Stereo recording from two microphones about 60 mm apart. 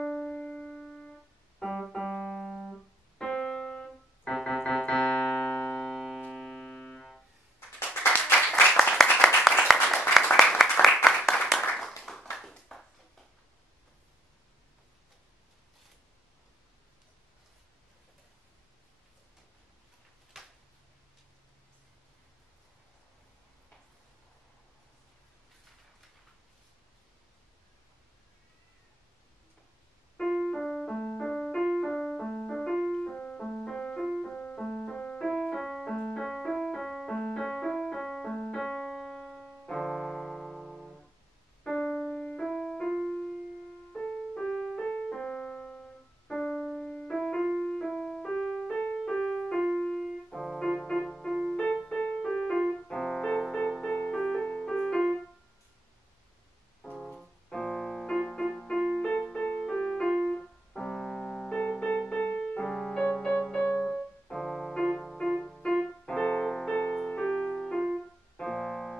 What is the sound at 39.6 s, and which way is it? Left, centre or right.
Music, centre.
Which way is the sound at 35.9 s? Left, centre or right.
Centre.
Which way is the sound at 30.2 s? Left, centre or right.
Centre.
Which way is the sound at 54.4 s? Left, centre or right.
Left.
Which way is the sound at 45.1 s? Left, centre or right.
Centre.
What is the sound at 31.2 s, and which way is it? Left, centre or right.
Music, centre.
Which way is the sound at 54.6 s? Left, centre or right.
Centre.